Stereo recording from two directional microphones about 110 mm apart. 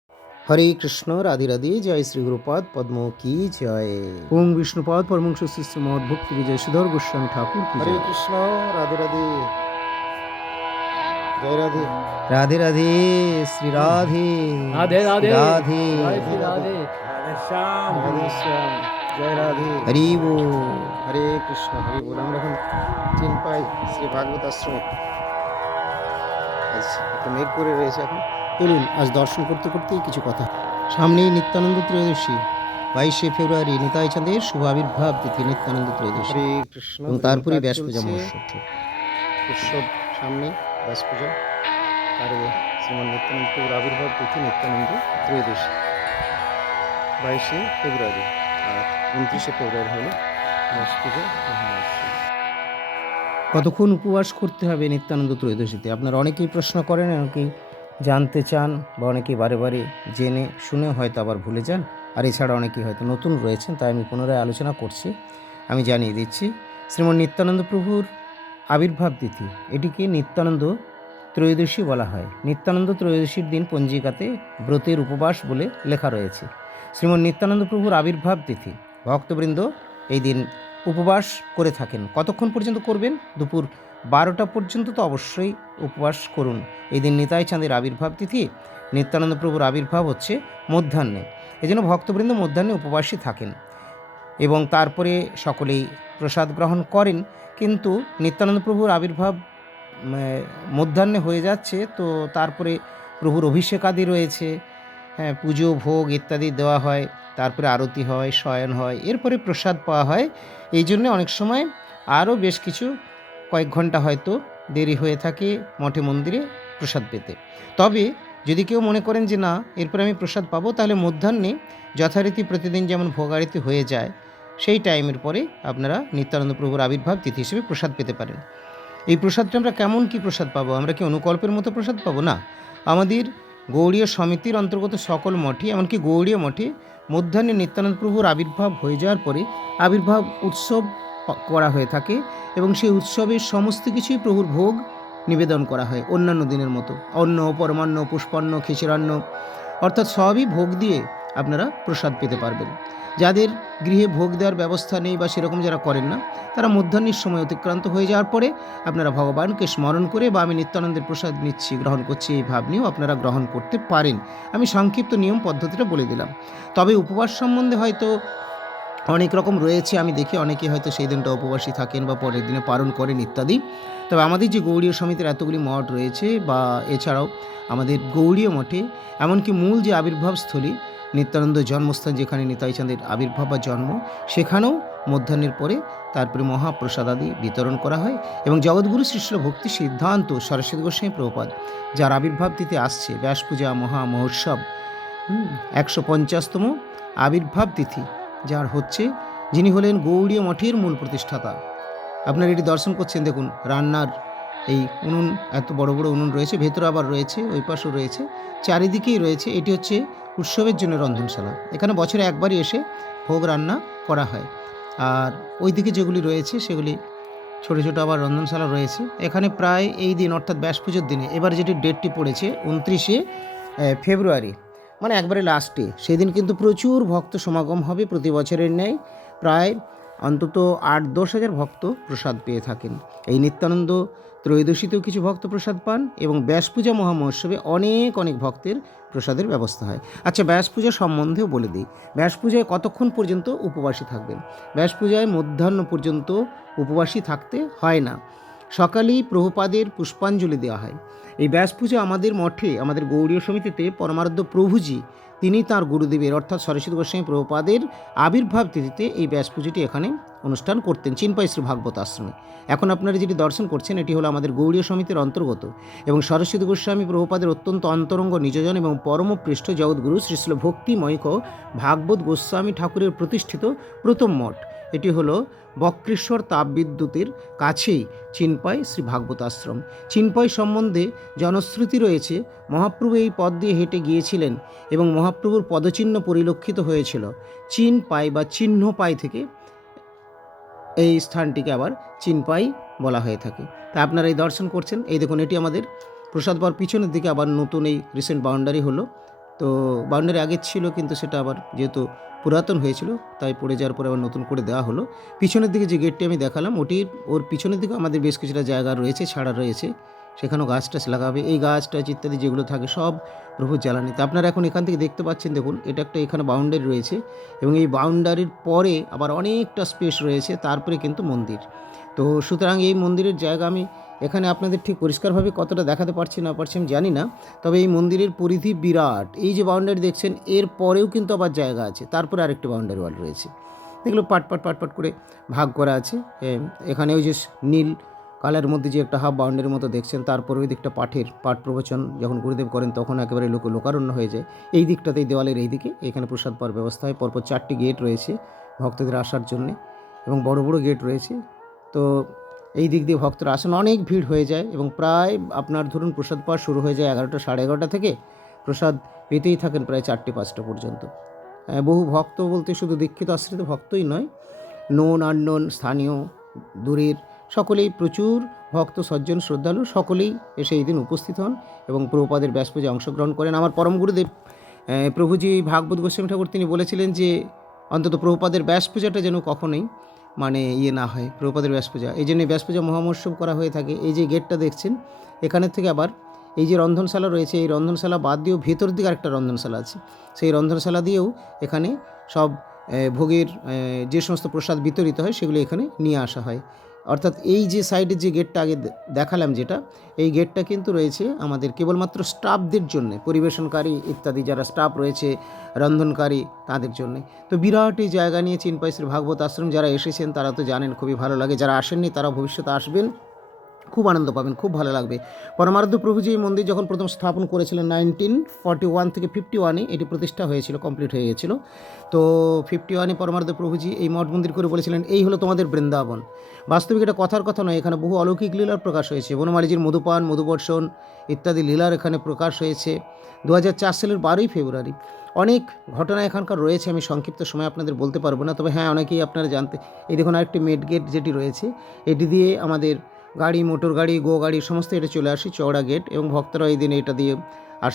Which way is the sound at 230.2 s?
20° left (ahead or behind).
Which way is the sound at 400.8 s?
5° right (ahead or behind).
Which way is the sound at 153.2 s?
5° left (ahead or behind).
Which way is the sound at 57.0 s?
35° left (ahead or behind).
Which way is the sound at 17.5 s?
20° right (ahead or behind).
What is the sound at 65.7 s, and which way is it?
Speech, 20° left (ahead or behind).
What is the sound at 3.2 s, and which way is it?
Speech, 30° left (ahead or behind).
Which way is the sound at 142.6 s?
Centre (ahead or behind).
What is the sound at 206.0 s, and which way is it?
Speech, 5° right (ahead or behind).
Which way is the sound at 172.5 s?
Centre (ahead or behind).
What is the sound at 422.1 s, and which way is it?
Speech, centre (ahead or behind).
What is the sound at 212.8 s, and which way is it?
Music, 35° right (ahead or behind).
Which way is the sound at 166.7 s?
Centre (ahead or behind).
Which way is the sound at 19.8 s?
5° left (ahead or behind).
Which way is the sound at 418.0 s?
30° left (ahead or behind).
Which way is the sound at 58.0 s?
20° left (ahead or behind).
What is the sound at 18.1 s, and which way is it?
Speech, 10° right (ahead or behind).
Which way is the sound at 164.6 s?
Centre (ahead or behind).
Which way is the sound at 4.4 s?
5° left (ahead or behind).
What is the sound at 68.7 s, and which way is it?
Speech, 20° left (ahead or behind).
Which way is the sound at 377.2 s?
5° right (ahead or behind).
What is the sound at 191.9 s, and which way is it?
Speech, 10° right (ahead or behind).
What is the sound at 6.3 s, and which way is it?
Speech, 40° right (ahead or behind).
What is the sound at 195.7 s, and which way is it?
Speech, 5° right (ahead or behind).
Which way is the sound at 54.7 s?
15° left (ahead or behind).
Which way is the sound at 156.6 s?
Centre (ahead or behind).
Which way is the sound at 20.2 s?
15° right (ahead or behind).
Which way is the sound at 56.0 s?
45° left (ahead or behind).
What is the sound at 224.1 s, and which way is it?
Speech, 20° left (ahead or behind).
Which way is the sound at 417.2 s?
25° left (ahead or behind).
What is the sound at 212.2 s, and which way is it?
Speech, centre (ahead or behind).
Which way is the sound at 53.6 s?
15° left (ahead or behind).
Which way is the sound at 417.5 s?
45° left (ahead or behind).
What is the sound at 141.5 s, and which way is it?
Speech, 20° left (ahead or behind).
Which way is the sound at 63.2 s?
55° left (ahead or behind).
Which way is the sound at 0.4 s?
40° left (ahead or behind).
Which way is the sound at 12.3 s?
10° left (ahead or behind).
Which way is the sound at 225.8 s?
Centre (ahead or behind).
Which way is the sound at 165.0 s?
Centre (ahead or behind).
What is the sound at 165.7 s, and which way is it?
Speech, 10° left (ahead or behind).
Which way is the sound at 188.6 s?
Centre (ahead or behind).